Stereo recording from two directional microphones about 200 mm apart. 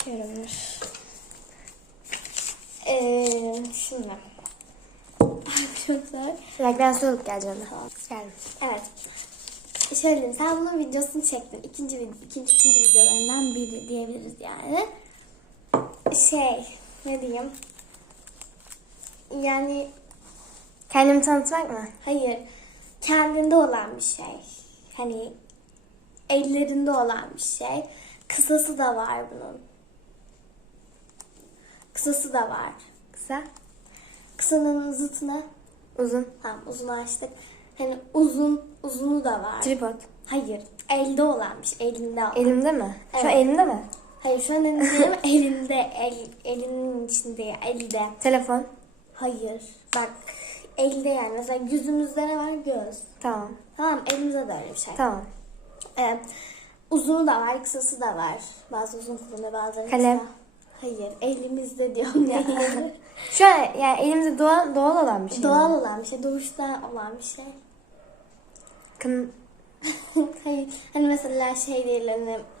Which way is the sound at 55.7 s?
30° left (ahead or behind).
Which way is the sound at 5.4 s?
25° left (ahead or behind).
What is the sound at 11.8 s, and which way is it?
Ding, 30° left (ahead or behind).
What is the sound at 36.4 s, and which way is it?
A woman's voice, 25° left (ahead or behind).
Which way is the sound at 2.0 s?
35° left (ahead or behind).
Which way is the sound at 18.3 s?
10° right (ahead or behind).